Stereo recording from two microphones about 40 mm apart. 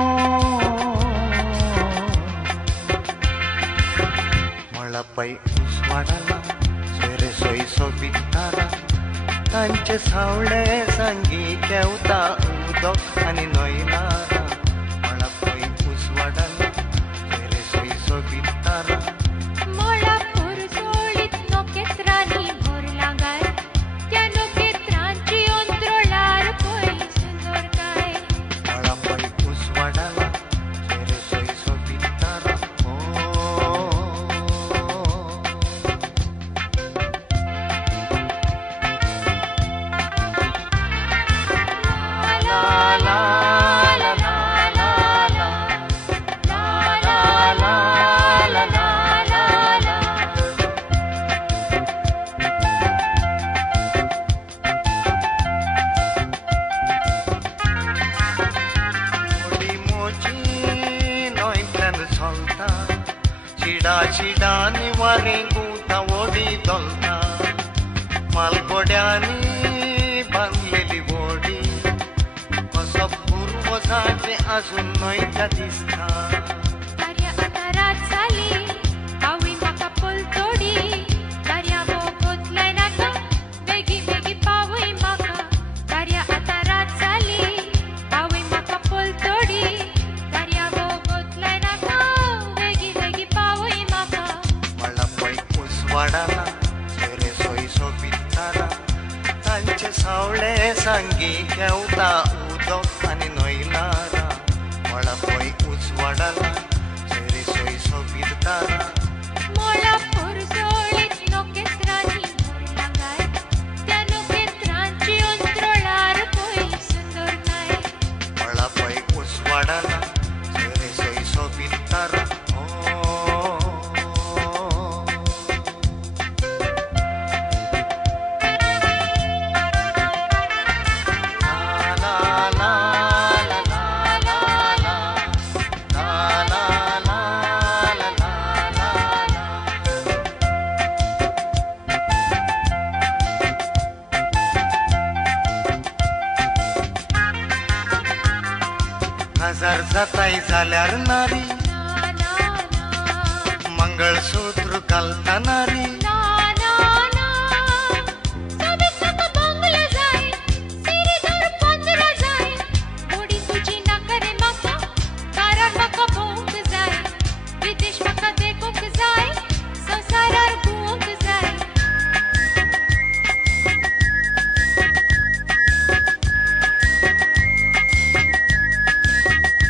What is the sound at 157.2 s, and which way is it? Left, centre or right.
Music, right.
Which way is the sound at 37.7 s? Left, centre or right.
Right.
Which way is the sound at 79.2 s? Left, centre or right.
Right.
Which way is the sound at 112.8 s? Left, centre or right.
Right.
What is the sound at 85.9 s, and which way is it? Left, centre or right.
Music, right.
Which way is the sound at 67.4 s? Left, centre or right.
Right.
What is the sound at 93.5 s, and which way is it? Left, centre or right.
Music, centre.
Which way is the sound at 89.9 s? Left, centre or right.
Right.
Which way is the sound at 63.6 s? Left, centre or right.
Right.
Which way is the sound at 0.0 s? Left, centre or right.
Right.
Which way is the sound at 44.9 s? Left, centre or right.
Right.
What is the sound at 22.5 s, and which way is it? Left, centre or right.
Music, right.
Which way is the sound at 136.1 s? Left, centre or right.
Right.